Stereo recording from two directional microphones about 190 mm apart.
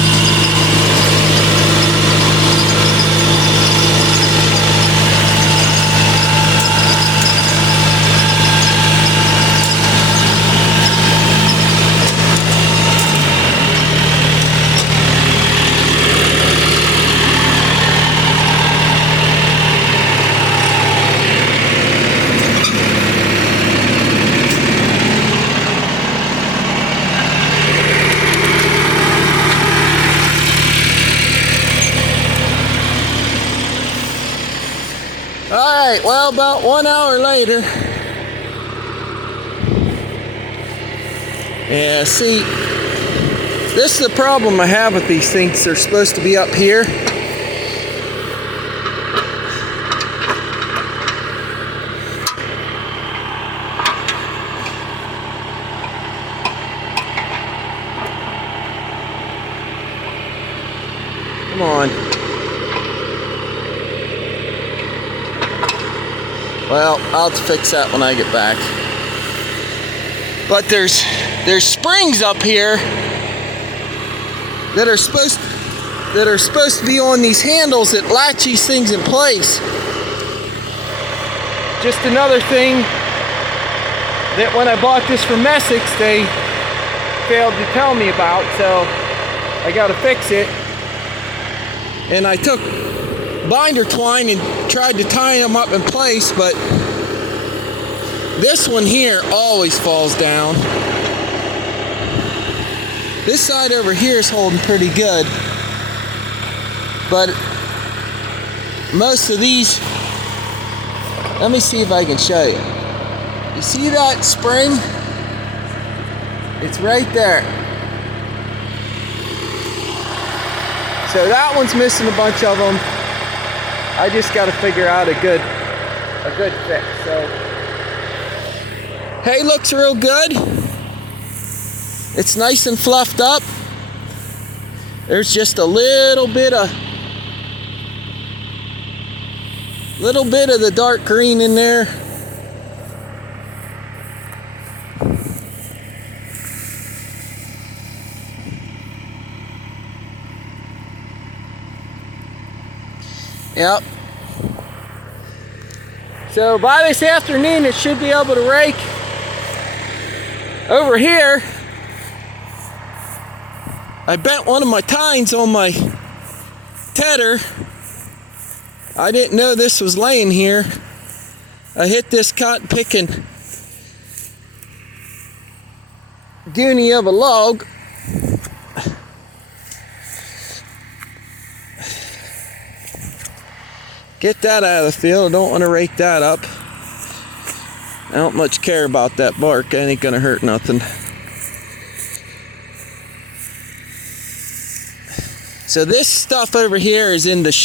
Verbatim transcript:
Alright, well, about one hour later. Yeah, see, this is the problem I have with these things. They're supposed to be up here. Come on. Well, I'll have to fix that when I get back. But there's there's springs up here that are supposed that are supposed to be on these handles that latch these things in place. Just another thing that when I bought this from Messick, they failed to tell me about, so I gotta fix it. And I took binder twine and tried to tie them up in place, but this one here always falls down. This side over here is holding pretty good, but most of these, let me see if I can show you. You see that spring? It's right there. So that one's missing a bunch of them. I just got to figure out a good, a good fix. So, hay looks real good. It's nice and fluffed up. There's just a little bit of, little bit of the dark green in there. Yep. So by this afternoon, it should be able to rake over here. I bent one of my tines on my tedder. I didn't know this was laying here. I hit this cotton picking goonie of a log. Get that out of the field. I don't want to rake that up. I don't much care about that bark. It ain't gonna hurt nothing. So this stuff over here is in the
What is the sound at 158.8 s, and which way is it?
Vehicle, 30° left (ahead or behind).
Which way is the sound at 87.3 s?
Centre (ahead or behind).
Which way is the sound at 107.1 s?
30° left (ahead or behind).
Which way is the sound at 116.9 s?
20° left (ahead or behind).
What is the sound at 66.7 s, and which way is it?
Speech, 20° left (ahead or behind).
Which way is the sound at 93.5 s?
45° left (ahead or behind).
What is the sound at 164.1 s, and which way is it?
Speech, 35° left (ahead or behind).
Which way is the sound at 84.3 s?
Centre (ahead or behind).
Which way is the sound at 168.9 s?
40° left (ahead or behind).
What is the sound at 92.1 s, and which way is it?
Speech, 40° left (ahead or behind).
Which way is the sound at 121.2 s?
15° left (ahead or behind).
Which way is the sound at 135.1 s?
25° left (ahead or behind).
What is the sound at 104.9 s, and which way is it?
Speech, 40° left (ahead or behind).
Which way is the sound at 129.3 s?
50° left (ahead or behind).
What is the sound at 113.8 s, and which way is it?
Speech, 25° left (ahead or behind).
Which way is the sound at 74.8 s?
20° left (ahead or behind).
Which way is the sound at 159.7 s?
60° left (ahead or behind).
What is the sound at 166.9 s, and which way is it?
Speech, 35° left (ahead or behind).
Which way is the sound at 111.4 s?
30° left (ahead or behind).